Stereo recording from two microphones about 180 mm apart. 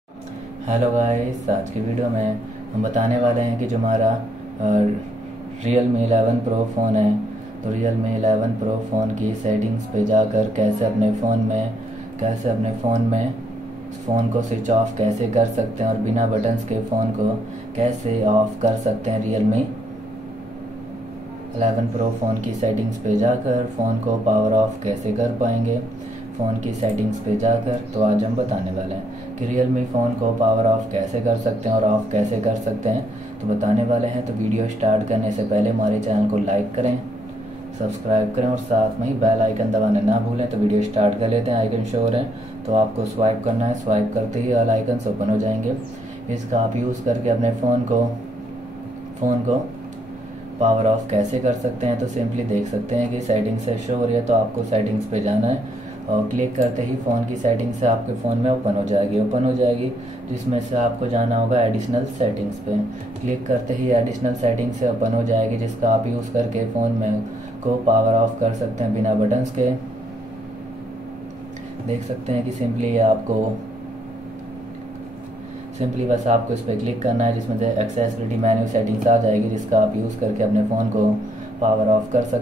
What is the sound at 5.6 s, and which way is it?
A man's voice, 40° right (ahead or behind).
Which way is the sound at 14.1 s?
35° right (ahead or behind).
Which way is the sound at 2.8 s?
45° right (ahead or behind).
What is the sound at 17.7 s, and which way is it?
Speech, 40° right (ahead or behind).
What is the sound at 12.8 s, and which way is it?
Speech, 35° right (ahead or behind).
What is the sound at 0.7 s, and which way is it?
Speech, 40° right (ahead or behind).